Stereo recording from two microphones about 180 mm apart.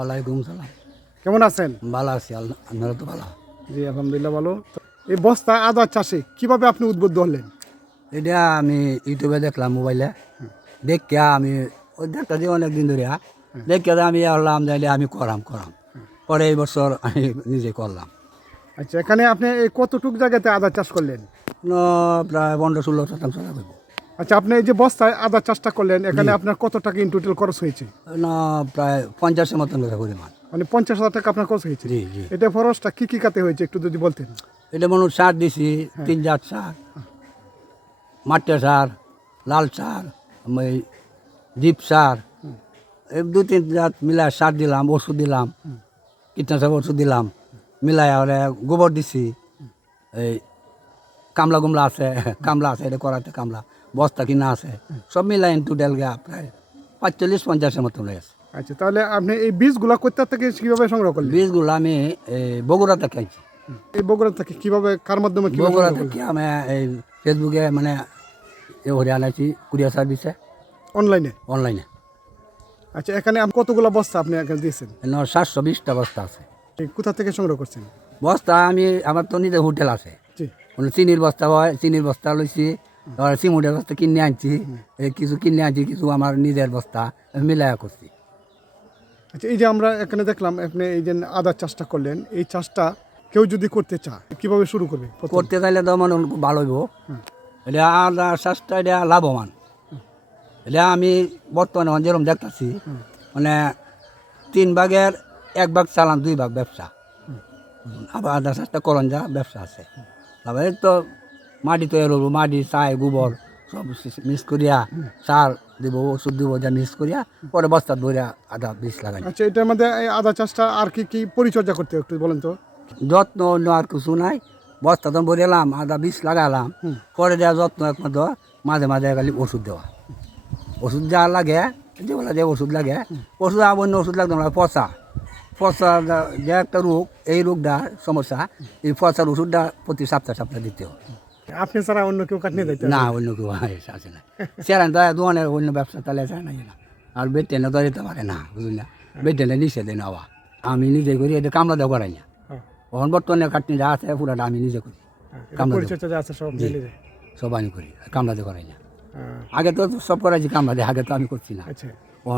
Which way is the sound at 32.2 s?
15° right (ahead or behind).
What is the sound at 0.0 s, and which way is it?
Speech, 5° right (ahead or behind).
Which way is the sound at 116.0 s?
5° right (ahead or behind).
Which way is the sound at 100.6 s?
5° right (ahead or behind).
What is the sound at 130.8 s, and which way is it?
A man's voice, 10° right (ahead or behind).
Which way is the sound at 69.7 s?
10° right (ahead or behind).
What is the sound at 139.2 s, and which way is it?
Speech, 10° right (ahead or behind).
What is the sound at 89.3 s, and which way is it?
Speech, centre (ahead or behind).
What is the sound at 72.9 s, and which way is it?
Speech, centre (ahead or behind).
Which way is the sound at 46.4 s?
5° right (ahead or behind).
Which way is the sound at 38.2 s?
5° right (ahead or behind).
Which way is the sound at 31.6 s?
20° right (ahead or behind).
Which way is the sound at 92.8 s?
5° left (ahead or behind).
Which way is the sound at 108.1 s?
Centre (ahead or behind).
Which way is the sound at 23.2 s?
10° right (ahead or behind).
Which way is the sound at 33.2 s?
5° right (ahead or behind).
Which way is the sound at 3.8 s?
15° right (ahead or behind).